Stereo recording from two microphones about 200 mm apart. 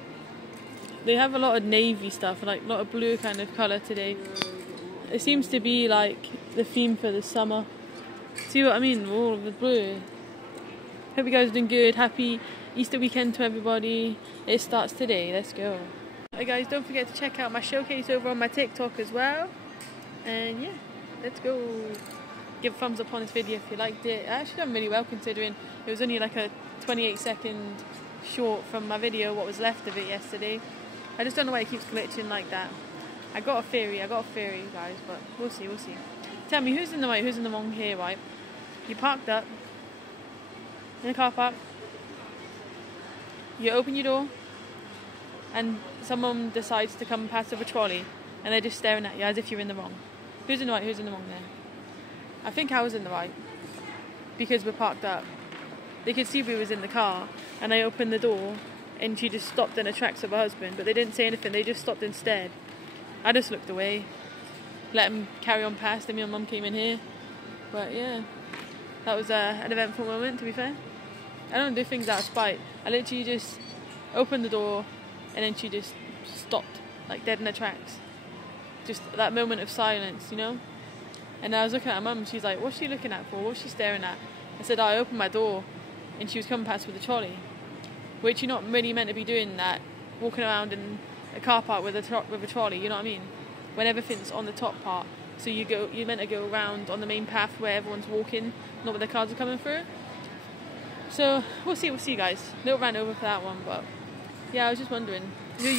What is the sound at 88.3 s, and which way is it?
A man's voice, 20° right (ahead or behind).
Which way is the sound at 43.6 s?
15° right (ahead or behind).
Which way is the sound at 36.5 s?
15° right (ahead or behind).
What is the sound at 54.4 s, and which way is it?
Speech, 15° right (ahead or behind).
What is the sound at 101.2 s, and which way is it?
Speech, 20° right (ahead or behind).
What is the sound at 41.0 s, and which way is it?
Speech, 15° right (ahead or behind).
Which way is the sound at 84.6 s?
20° right (ahead or behind).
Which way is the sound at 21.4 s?
15° right (ahead or behind).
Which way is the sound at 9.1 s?
25° right (ahead or behind).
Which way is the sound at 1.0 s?
30° right (ahead or behind).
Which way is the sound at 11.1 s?
15° right (ahead or behind).